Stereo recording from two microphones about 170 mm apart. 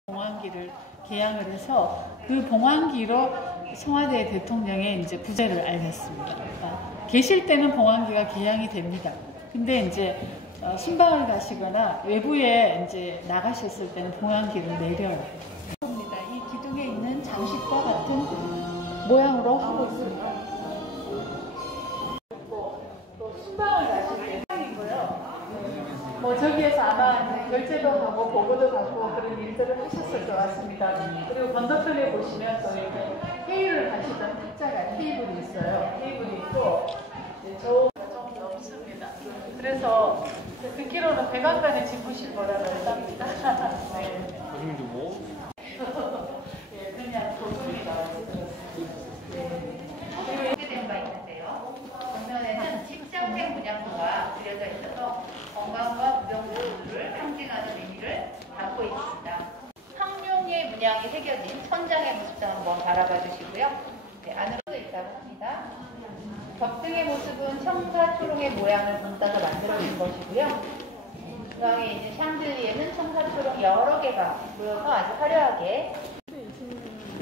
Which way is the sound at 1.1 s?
45° left (ahead or behind).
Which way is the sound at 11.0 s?
40° left (ahead or behind).